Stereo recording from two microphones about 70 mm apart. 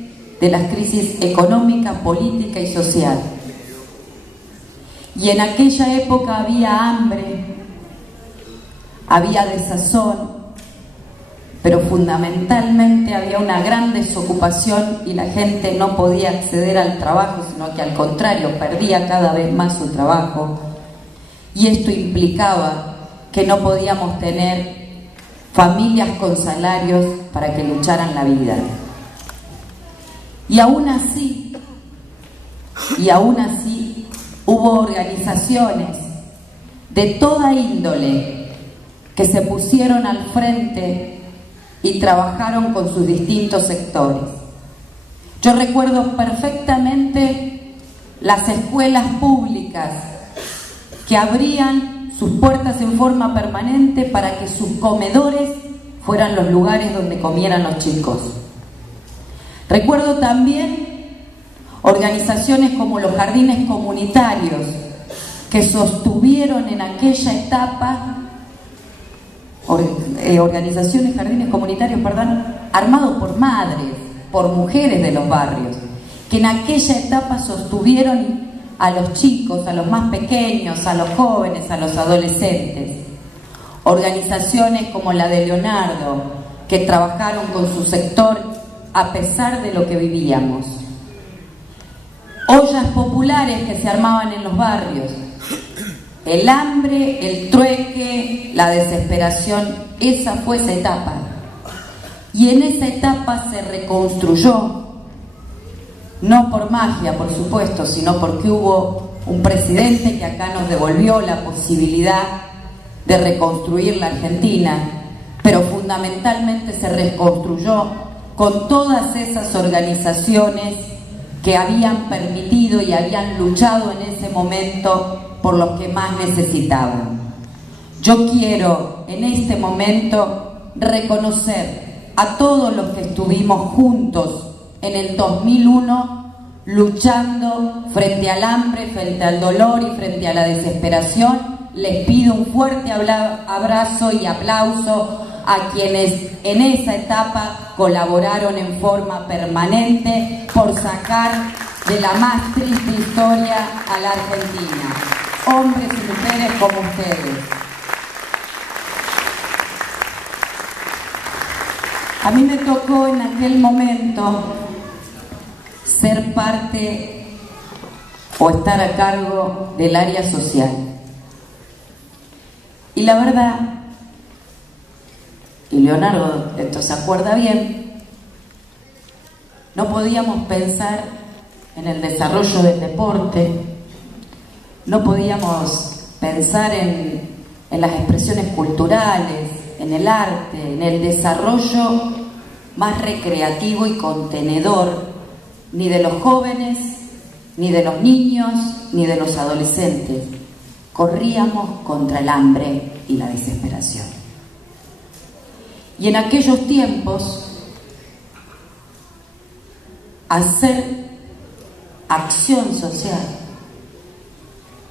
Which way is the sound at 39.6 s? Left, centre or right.
Centre.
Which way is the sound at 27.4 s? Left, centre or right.
Centre.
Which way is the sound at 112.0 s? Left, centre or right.
Centre.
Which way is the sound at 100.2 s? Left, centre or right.
Centre.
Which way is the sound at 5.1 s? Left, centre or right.
Centre.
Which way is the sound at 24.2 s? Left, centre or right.
Centre.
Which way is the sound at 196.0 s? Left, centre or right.
Centre.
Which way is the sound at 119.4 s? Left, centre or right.
Centre.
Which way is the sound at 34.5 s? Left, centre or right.
Centre.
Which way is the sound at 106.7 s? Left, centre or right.
Centre.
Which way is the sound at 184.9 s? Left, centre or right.
Centre.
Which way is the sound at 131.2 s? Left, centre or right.
Right.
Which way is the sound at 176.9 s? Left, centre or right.
Centre.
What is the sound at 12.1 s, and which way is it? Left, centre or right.
A man's voice, centre.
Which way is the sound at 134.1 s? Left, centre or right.
Centre.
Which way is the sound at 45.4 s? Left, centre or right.
Centre.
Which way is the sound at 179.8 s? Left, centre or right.
Centre.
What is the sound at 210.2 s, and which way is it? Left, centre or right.
A woman's voice, centre.